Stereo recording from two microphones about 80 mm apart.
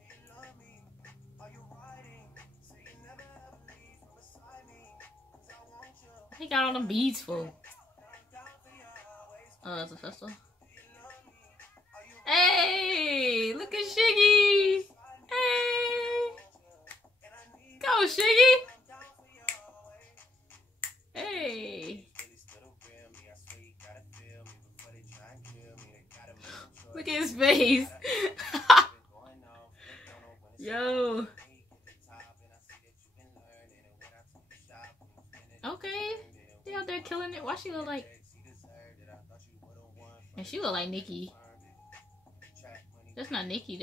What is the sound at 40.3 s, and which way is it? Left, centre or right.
A woman's voice, centre.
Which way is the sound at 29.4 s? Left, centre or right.
Centre.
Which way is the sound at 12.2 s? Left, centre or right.
Centre.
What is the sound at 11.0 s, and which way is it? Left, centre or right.
Music, left.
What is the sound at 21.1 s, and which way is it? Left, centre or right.
Finger snapping, centre.